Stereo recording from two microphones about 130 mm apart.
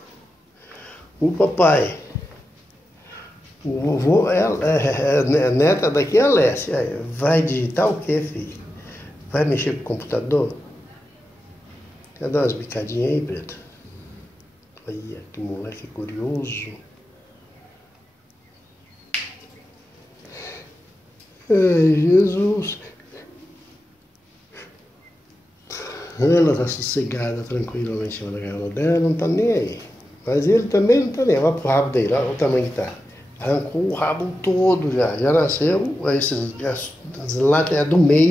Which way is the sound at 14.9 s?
20° left (ahead or behind).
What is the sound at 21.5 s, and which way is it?
Speech, 20° left (ahead or behind).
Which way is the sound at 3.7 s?
25° left (ahead or behind).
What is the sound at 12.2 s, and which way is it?
Speech, 15° left (ahead or behind).